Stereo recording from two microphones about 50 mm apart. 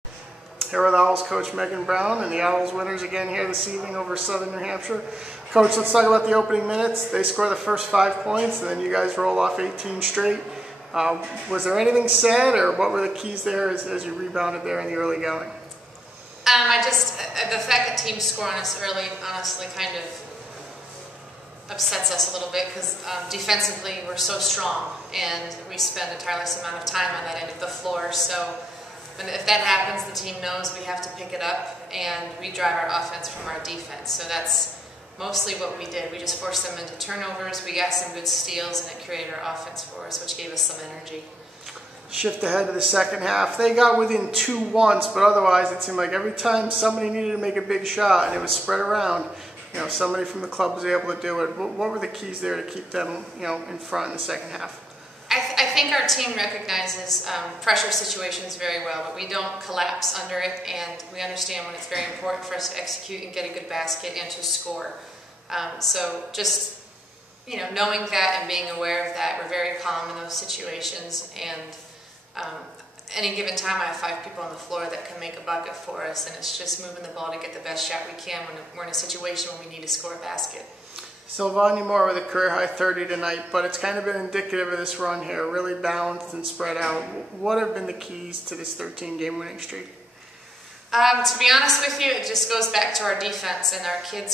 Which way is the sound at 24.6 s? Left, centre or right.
Centre.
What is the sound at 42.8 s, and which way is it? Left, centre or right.
A man's voice, centre.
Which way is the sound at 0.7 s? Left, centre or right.
Centre.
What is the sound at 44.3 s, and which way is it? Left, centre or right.
A woman's voice, centre.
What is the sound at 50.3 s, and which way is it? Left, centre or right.
A woman's voice, centre.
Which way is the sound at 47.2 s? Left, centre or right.
Centre.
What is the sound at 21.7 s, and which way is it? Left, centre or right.
A woman's voice, centre.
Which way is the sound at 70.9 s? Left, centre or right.
Centre.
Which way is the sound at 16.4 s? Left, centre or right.
Centre.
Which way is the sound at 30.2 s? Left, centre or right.
Centre.